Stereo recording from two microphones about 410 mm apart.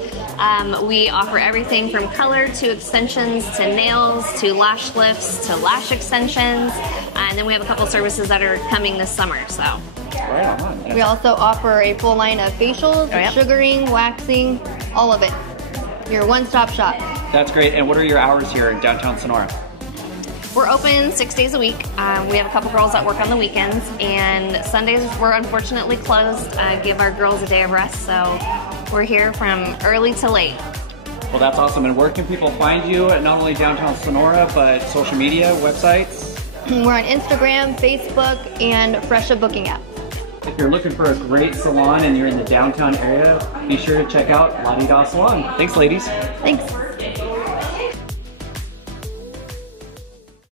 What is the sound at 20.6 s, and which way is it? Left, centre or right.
A woman's voice, left.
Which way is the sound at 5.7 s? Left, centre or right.
Left.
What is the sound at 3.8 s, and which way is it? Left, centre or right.
Speech, left.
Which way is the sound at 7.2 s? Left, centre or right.
Left.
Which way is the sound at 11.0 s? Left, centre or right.
Right.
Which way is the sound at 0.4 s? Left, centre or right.
Left.